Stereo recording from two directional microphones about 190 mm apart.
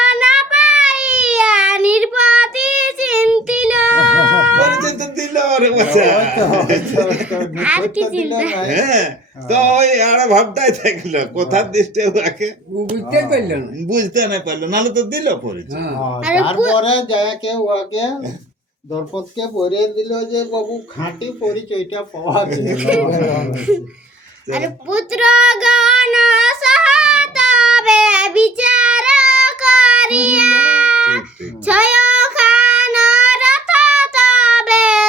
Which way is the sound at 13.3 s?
55° right (ahead or behind).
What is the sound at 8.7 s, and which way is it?
A man's voice, 40° right (ahead or behind).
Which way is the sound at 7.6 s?
5° right (ahead or behind).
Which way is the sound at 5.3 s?
40° right (ahead or behind).